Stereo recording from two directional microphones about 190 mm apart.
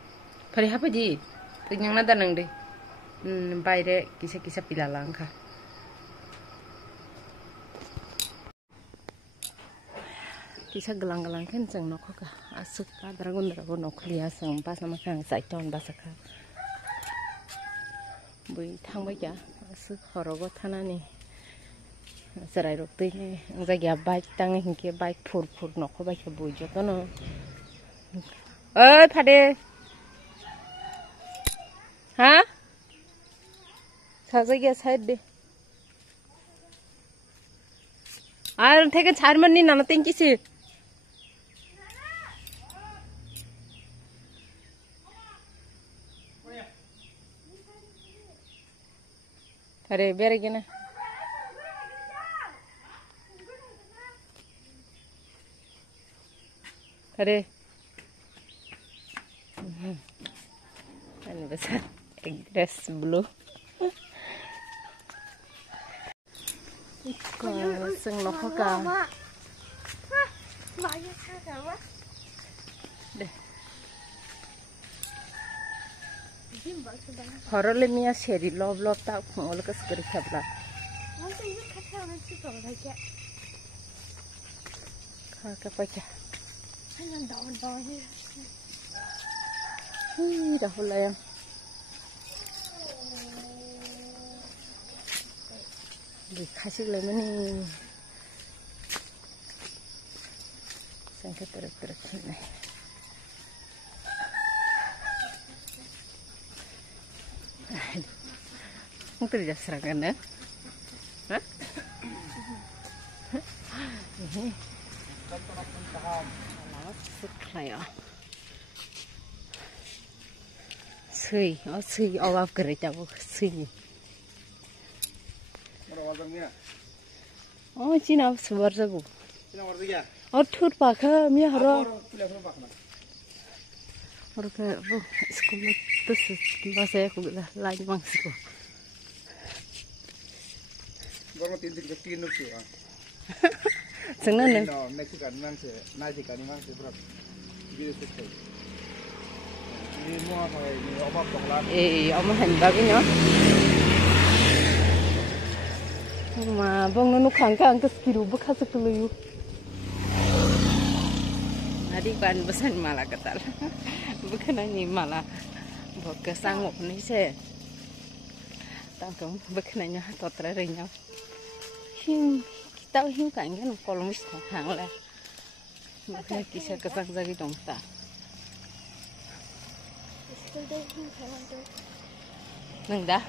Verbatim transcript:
พอดีครับพอดีถึงยังน่าตาหนึ่งดิอืมไปได้กิสกิสปิลาลังค่ะkisah gelang-gelang kenceng nok ka asuk ka dragon-dragon nok lia sang pas nama kang sai ton basaka bui thang ba ja asuk horogo thanani sarai rok te ang jagya bike tang hinke bike phur phur nok ba ke bui jo tono oi phade ha sa jagya side de ar theke charman ni nana tin kisi अरे बेरे के ना अरे ini besar egg dress blue ko seng nok ka deh horole mia seri lob lob ta khol ka skri khabla kha ka pacha han daw daw hi hi da holaya di khasik le mani sang ka tarak tarak khine Mungkin tidak serangan ya? Hah? Ini alat sekaya. Sui, oh sui, awak kerja bu sui. Oh Cina sebar jago. Cina warga ya? Oh tur pakai, mia haro. Orang bu sekolah tu bahasa aku lah lain bangsa. Gua tin tin tin nuk sih ah. Senang nih. No, nanti kan nanti, nanti kan nanti berapa? Video sekali. Ini mau apa ini? Omah tonglan. Eh, omah hendak ini ya. Ma, bang nuk kangkang ke sekiru bekas sekali. Adik kan besan malah ketal. Bukan ini malah bukan sanggup nih sih. Tangkong bukannya totrerinya. Him kita him kan kan kolmis hang lah. Makanya kisah kesang lagi dong ta. Neng dah.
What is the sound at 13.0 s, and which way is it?
Speech, 15° right (ahead or behind).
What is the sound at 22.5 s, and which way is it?
Speech, 10° right (ahead or behind).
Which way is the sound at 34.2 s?
15° right (ahead or behind).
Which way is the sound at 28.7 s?
10° right (ahead or behind).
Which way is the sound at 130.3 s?
5° left (ahead or behind).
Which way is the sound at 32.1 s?
15° right (ahead or behind).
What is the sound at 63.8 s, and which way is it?
Chicken, 35° right (ahead or behind).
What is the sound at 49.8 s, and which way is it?
Speech, 15° right (ahead or behind).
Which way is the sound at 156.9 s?
15° left (ahead or behind).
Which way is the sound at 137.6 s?
10° right (ahead or behind).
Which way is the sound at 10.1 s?
10° right (ahead or behind).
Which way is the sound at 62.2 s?
10° right (ahead or behind).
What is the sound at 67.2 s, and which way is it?
Speech, 5° right (ahead or behind).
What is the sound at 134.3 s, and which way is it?
Speech, 15° right (ahead or behind).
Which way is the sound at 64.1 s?
20° right (ahead or behind).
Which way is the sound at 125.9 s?
50° left (ahead or behind).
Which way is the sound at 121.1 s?
10° right (ahead or behind).